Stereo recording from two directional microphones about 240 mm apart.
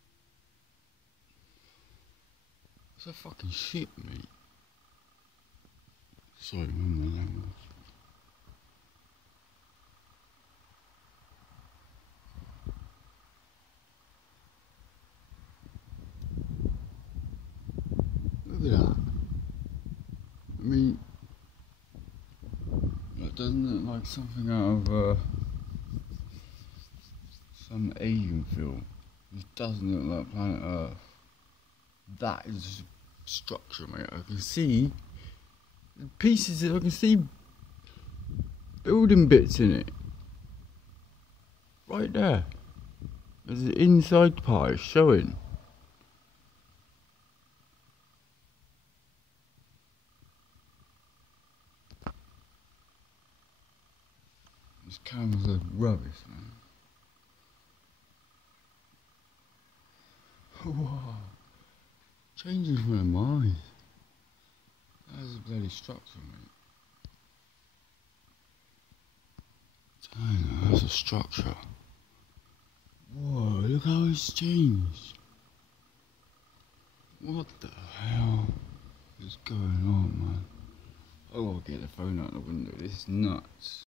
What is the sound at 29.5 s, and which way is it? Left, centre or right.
Speech, centre.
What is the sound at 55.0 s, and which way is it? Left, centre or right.
Speech, centre.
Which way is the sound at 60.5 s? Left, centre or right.
Centre.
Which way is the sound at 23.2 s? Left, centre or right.
Left.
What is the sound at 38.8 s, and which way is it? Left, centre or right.
Speech, centre.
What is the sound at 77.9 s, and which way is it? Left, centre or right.
Speech, left.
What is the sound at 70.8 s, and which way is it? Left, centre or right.
Speech, left.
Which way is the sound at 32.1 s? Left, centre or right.
Centre.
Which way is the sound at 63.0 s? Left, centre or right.
Centre.